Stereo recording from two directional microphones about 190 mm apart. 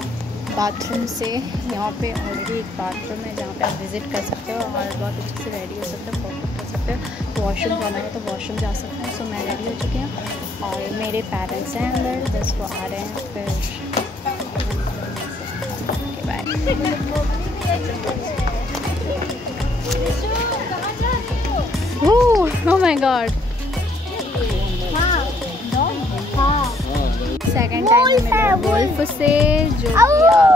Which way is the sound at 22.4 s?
10° right (ahead or behind).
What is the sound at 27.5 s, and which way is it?
A child's voice, 15° right (ahead or behind).